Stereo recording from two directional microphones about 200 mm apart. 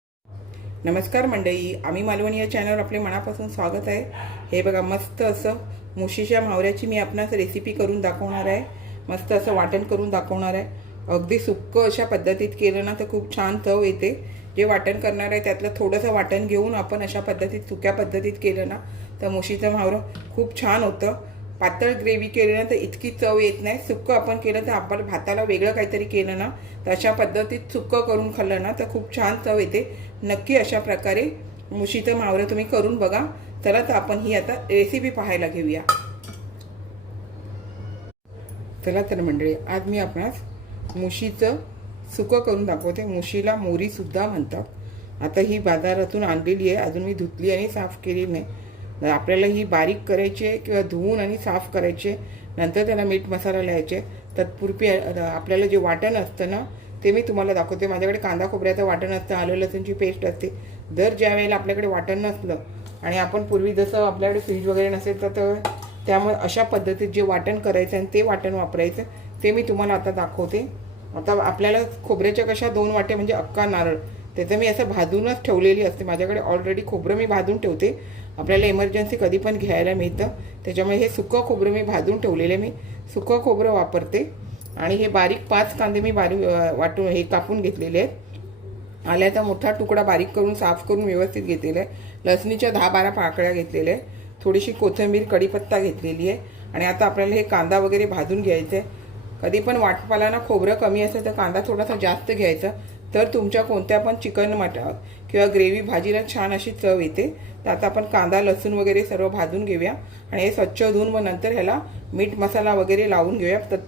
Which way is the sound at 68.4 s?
45° right (ahead or behind).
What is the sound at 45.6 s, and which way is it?
Speech, 50° right (ahead or behind).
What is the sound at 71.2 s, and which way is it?
Speech, 40° right (ahead or behind).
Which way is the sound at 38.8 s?
45° right (ahead or behind).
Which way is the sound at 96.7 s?
40° right (ahead or behind).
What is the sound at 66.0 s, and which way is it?
Speech, 30° right (ahead or behind).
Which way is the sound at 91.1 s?
45° right (ahead or behind).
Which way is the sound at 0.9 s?
50° right (ahead or behind).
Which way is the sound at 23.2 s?
45° right (ahead or behind).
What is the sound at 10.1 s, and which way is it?
Speech, 45° right (ahead or behind).